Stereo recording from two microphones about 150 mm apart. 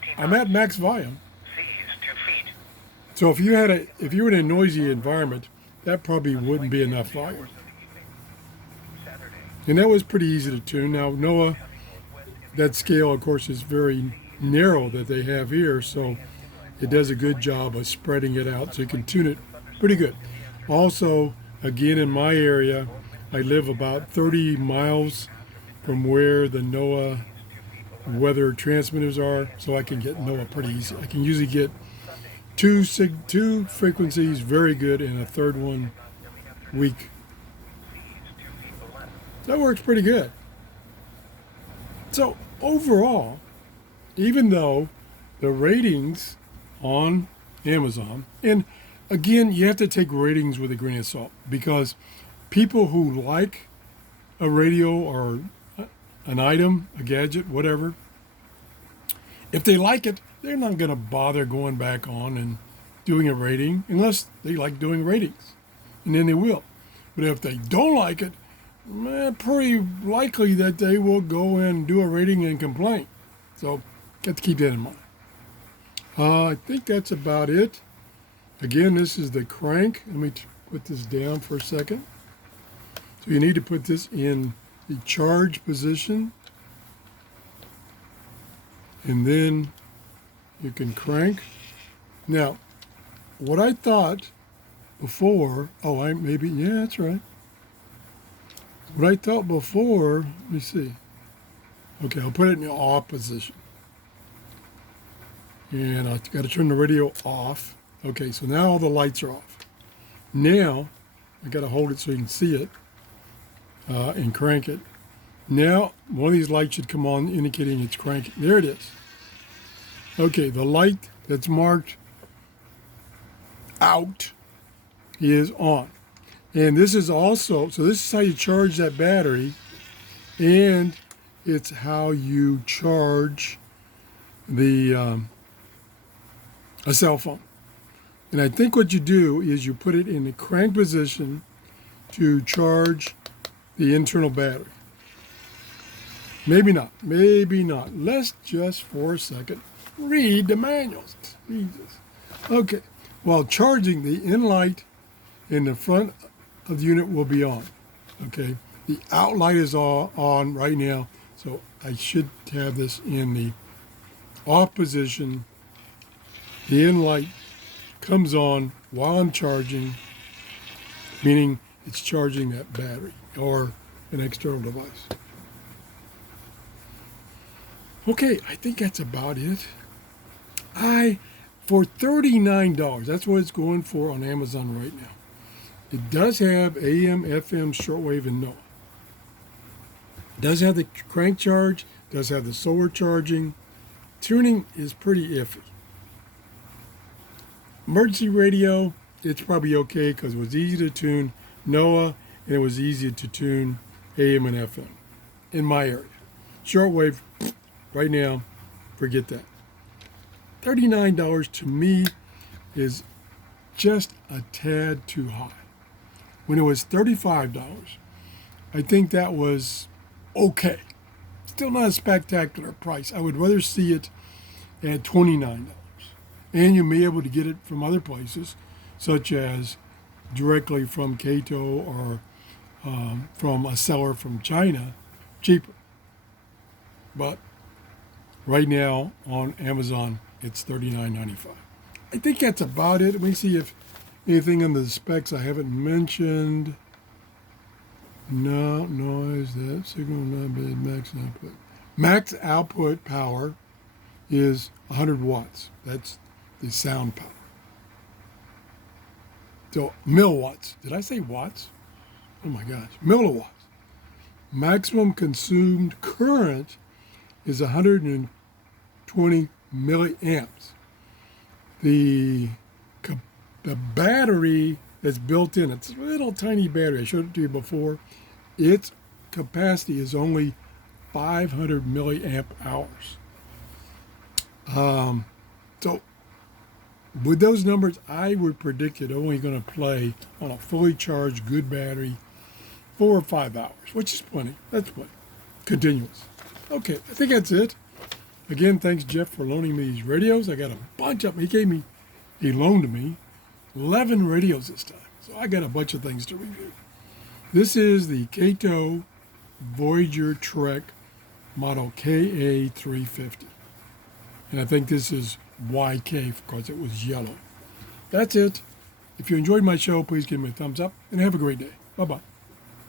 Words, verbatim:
I'm at max volume. Seas two feet. So if you had a, if you were in a noisy environment, that probably wouldn't be enough volume. And that was pretty easy to tune. Now NOAA, that scale of course is very narrow that they have here, so it does a good job of spreading it out, so you can tune it pretty good. Also, again, in my area, I live about thirty miles from where the NOAA weather transmitters are, so I can get NOAA pretty easy. I can usually get two sig two frequencies very good and a third one weak. That works pretty good. So overall, even though the ratings on Amazon, and again, you have to take ratings with a grain of salt, because people who like a radio or an item, a gadget, whatever, if they like it, they're not going to bother going back on and doing a rating unless they like doing ratings, and then they will. But if they don't like it, eh, pretty likely that they will go and do a rating and complain. So got to keep that in mind. Uh, I think that's about it. Again, this is the crank. Let me t put this down for a second. So you need to put this in the charge position, and then you can crank. Now, what I thought before, oh, I maybe, yeah, that's right. What I thought before, let me see. Okay, I'll put it in the off position. And I've got to turn the radio off. Okay, so now all the lights are off. Now, I got to hold it so you can see it uh, and crank it. Now, one of these lights should come on indicating it's cranking. There it is. Okay, the light that's marked out is on. And this is also, so this is how you charge that battery, and it's how you charge the um, a cell phone. And I think what you do is you put it in the crank position to charge the internal battery. Maybe not, maybe not. Let's just for a second read the manuals. Jesus. Okay, while charging, the in light in the front of the unit will be on. Okay, the out light is all on right now, so I should have this in the off position the end light comes on while I'm charging, meaning it's charging that battery or an external device. Okay, I think that's about it. I, for thirty-nine dollars, that's what it's going for on Amazon right now. It does have A M, F M, shortwave, and NOAA. It does have the crank charge, does have the solar charging. Tuning is pretty iffy. Emergency radio, it's probably okay because it was easy to tune NOAA and it was easy to tune A M and F M in my area. Shortwave, right now, forget that. thirty-nine dollars to me is just a tad too high. When it was thirty-five dollars, I think that was okay. Still not a spectacular price. I would rather see it at twenty-nine dollars. And you may be able to get it from other places, such as directly from Kato or um, from a seller from China, cheaper. But right now on Amazon, it's thirty-nine ninety-five. I think that's about it. Let me see if anything in the specs I haven't mentioned. No, noise, that signal not bad, max output. Max output power is one hundred watts. That's the sound power. So milliwatts. Did I say watts? Oh my gosh, milliwatts. Maximum consumed current is one hundred twenty milliamps. The the battery that's built in, it's a little tiny battery. I showed it to you before. Its capacity is only five hundred milliamp hours. Um, so with those numbers, I would predict it only going to play on a fully charged, good battery, four or five hours, which is plenty. That's plenty. Continuous. Okay, I think that's it. Again, thanks, Jeff, for loaning me these radios. I got a bunch of them. He gave me, he loaned me eleven radios this time. So I got a bunch of things to review. This is the Kato Voyager Trek model K A three fifty. And I think this is Y K because it was yellow. That's it. If you enjoyed my show, please give me a thumbs up and have a great day. Bye-bye.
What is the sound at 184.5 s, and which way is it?
Speech, 90° left.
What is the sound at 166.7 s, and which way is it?
Speech, 70° left (ahead or behind).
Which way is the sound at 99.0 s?
90° left.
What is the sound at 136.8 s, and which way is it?
Speech, 90° left.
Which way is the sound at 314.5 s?
90° left.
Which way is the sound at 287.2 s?
90° left.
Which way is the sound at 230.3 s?
90° left.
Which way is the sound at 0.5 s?
90° left.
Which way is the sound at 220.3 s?
80° left.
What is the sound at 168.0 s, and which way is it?
Speech, 80° left.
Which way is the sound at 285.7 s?
90° left.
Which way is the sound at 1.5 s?
20° left (ahead or behind).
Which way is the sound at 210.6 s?
90° left.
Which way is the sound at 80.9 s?
60° left (ahead or behind).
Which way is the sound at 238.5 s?
80° left.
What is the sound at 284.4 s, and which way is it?
Tick, 90° left.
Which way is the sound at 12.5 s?
90° left.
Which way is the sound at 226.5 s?
75° left (ahead or behind).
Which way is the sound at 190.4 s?
90° left.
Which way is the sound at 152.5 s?
90° left.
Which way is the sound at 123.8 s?
90° left.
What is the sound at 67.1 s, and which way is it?
Speech, 80° left.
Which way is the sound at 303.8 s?
90° left.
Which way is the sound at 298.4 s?
75° left (ahead or behind).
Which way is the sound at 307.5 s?
90° left.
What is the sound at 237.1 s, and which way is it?
Speech, 90° left.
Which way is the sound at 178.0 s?
90° left.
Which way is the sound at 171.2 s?
70° left (ahead or behind).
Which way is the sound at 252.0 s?
90° left.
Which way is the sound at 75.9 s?
90° left.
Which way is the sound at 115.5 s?
75° left (ahead or behind).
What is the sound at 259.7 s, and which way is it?
Speech, 90° left.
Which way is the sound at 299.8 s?
85° left.